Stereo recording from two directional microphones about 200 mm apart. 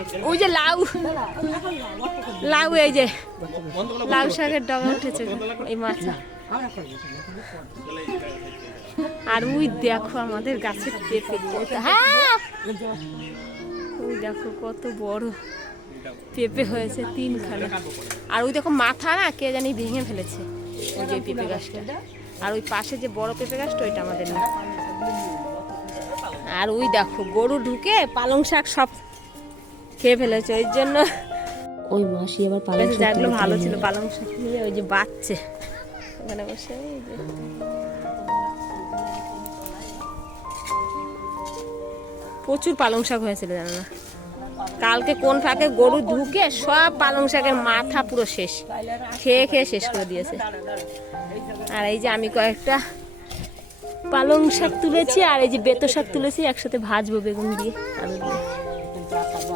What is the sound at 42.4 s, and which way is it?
A woman's voice, 5° right (ahead or behind).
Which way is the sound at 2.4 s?
5° right (ahead or behind).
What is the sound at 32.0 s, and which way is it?
Speech, 65° right (ahead or behind).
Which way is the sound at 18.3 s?
Centre (ahead or behind).